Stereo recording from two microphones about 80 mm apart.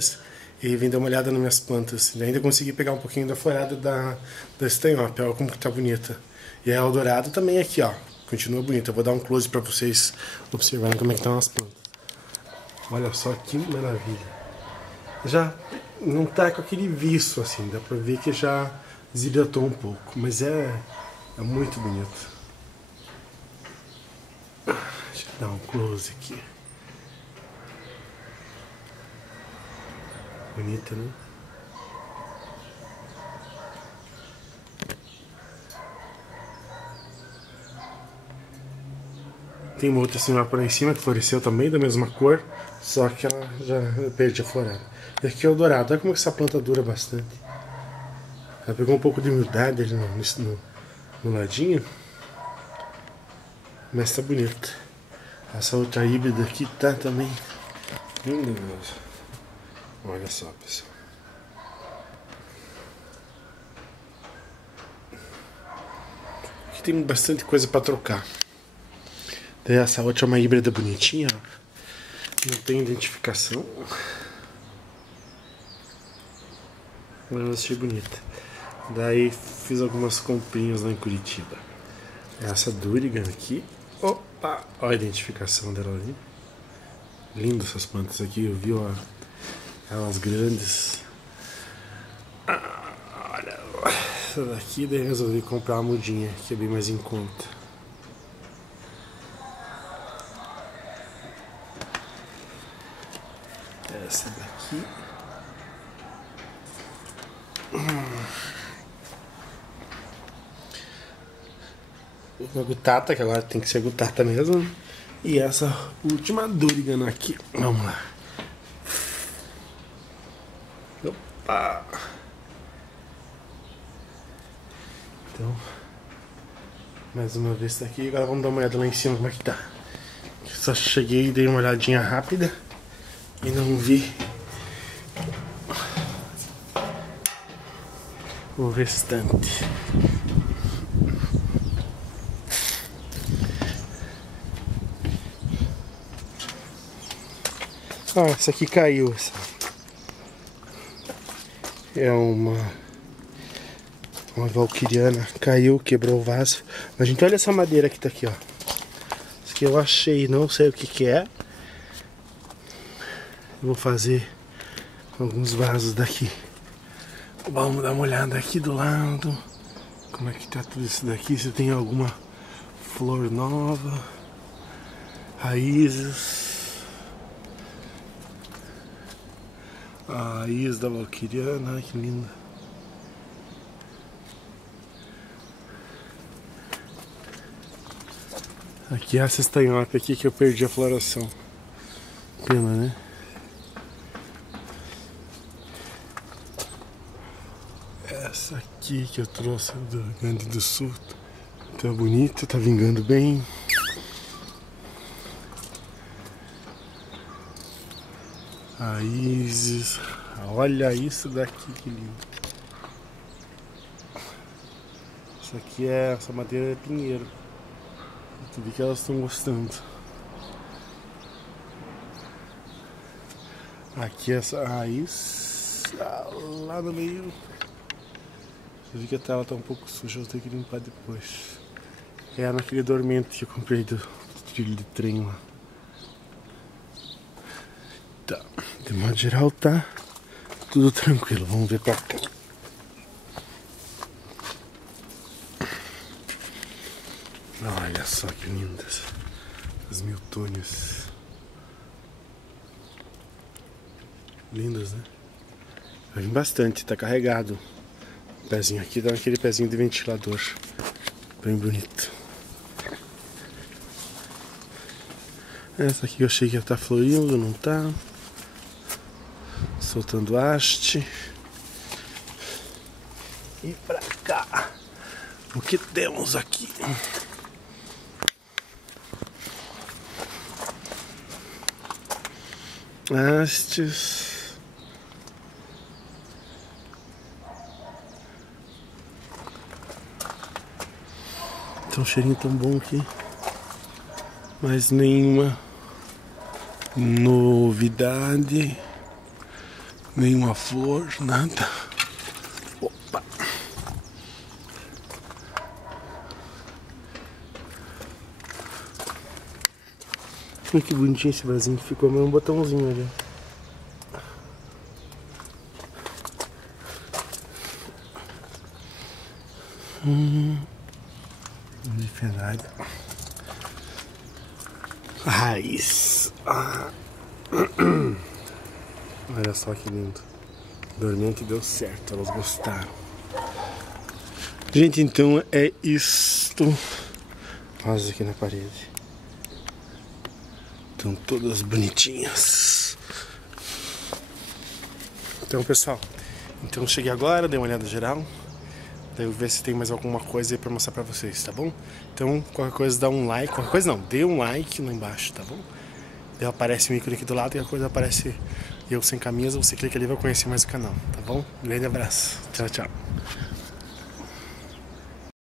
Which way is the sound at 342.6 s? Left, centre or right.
Centre.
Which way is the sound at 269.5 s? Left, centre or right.
Centre.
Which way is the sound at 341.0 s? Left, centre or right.
Centre.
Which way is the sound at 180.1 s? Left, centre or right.
Centre.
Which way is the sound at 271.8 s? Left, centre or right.
Centre.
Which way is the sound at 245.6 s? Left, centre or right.
Centre.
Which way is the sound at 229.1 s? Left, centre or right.
Centre.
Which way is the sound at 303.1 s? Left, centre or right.
Centre.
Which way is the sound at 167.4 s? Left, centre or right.
Centre.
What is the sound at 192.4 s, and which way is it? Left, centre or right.
Speech, centre.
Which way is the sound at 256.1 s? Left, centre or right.
Centre.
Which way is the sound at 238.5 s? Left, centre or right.
Centre.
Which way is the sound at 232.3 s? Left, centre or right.
Centre.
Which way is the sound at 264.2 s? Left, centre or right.
Centre.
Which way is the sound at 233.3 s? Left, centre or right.
Centre.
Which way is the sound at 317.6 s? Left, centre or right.
Centre.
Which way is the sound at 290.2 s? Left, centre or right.
Centre.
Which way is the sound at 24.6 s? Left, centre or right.
Centre.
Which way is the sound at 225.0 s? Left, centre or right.
Centre.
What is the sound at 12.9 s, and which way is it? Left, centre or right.
Speech, centre.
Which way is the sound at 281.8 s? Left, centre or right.
Centre.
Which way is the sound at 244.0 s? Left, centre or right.
Centre.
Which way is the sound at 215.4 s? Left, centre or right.
Centre.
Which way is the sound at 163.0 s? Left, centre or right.
Centre.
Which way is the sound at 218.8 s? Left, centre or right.
Centre.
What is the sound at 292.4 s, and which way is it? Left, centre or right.
Speech, centre.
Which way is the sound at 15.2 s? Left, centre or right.
Centre.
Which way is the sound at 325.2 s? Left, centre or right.
Centre.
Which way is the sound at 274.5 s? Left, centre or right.
Centre.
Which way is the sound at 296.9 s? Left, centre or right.
Centre.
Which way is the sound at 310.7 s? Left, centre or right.
Centre.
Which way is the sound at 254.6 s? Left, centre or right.
Centre.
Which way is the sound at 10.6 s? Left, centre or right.
Right.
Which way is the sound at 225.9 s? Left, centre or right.
Centre.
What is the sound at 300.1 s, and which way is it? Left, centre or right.
Speech, centre.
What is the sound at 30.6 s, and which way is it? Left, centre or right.
Speech, centre.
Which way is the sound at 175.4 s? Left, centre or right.
Centre.